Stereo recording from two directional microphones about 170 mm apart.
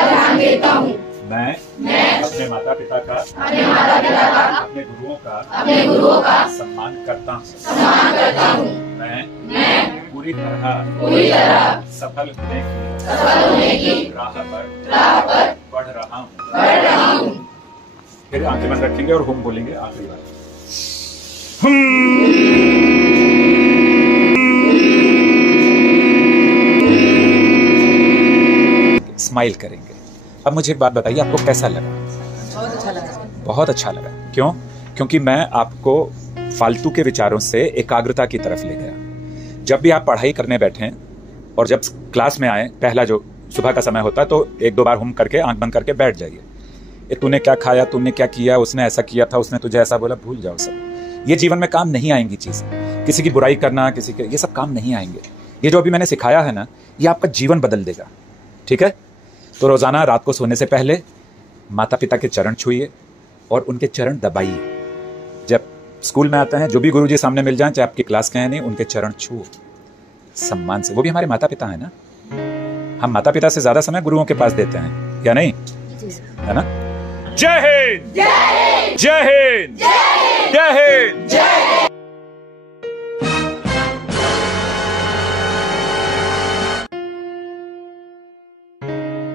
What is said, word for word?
ध्यान देता हूँ। मैं मैं अपने माता पिता का अपने माता पिता का अपने गुरुओं का अपने गुरुओं का सम्मान करता हूँ सम्मान करता हूँ। मैं मैं पूरी तरह पूरी तरह सफल होने की सफल होने की राह पर राह पर बढ़ रहा हूँ बढ़ रहा हूँ। फिर आंखें बंद रखेंगे और हम बोलेंगे आखिरी बार। स्माइल करेंगे। अब मुझे एक बात बताइए, आपको कैसा लगा? बहुत अच्छा लगा। बहुत अच्छा लगा। क्यों? क्योंकि मैं आपको फालतू के विचारों से एकाग्रता की तरफ ले गया। जब भी आप पढ़ाई करने बैठें और जब क्लास में आए, पहला जो सुबह का समय होता तो एक दो बार हुम करके आंख बंद करके बैठ जाइए। ये तूने क्या खाया, तूने क्या किया, उसने ऐसा किया था, उसने तुझे ऐसा बोला, भूल जाओ सब। ये जीवन में काम नहीं आएंगी चीज़ें। किसी की बुराई करना, किसी के, ये सब काम नहीं आएंगे। ये जो अभी मैंने सिखाया है ना, ये आपका जीवन बदल देगा। ठीक है? तो रोज़ाना रात को सोने से पहले माता पिता के चरण छूइए और उनके चरण दबाइए। जब स्कूल में आते हैं, जो भी गुरुजी सामने मिल जाएं, चाहे आपकी क्लास के हैं नहीं, उनके चरण छुओ सम्मान से। वो भी हमारे माता पिता हैं ना। हम माता पिता से ज्यादा समय गुरुओं के पास देते हैं, या नहीं? है ना? जय हिंद, जय हिंद, जय हिंद, जय हिंद, जय हिंद।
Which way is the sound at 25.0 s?
35° left (ahead or behind).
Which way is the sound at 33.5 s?
Centre (ahead or behind).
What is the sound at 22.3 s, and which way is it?
Music, 35° left (ahead or behind).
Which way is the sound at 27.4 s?
35° left (ahead or behind).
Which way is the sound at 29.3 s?
Centre (ahead or behind).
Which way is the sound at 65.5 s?
10° left (ahead or behind).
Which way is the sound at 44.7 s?
10° left (ahead or behind).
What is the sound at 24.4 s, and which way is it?
Music, 55° left (ahead or behind).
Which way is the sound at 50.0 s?
5° left (ahead or behind).